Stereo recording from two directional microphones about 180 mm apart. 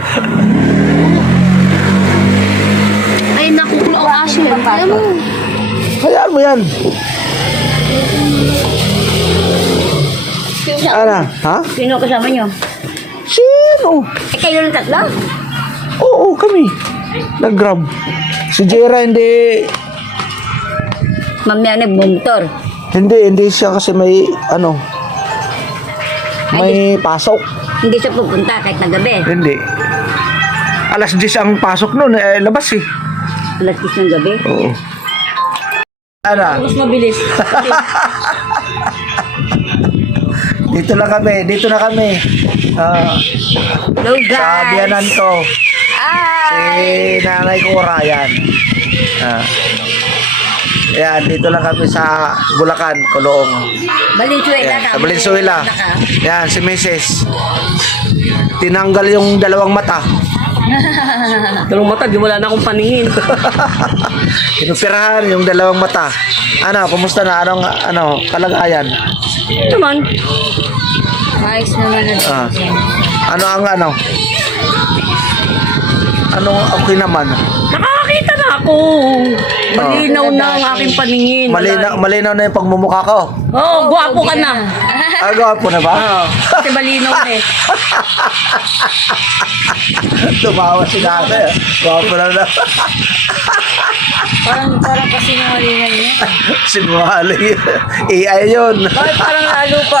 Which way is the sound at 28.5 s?
90° right.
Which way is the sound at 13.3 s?
20° left (ahead or behind).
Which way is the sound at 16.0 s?
20° left (ahead or behind).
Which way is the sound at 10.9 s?
15° left (ahead or behind).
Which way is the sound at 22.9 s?
20° left (ahead or behind).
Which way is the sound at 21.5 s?
75° left (ahead or behind).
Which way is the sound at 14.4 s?
10° right (ahead or behind).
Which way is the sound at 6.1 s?
20° left (ahead or behind).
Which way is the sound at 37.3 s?
5° right (ahead or behind).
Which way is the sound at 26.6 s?
25° left (ahead or behind).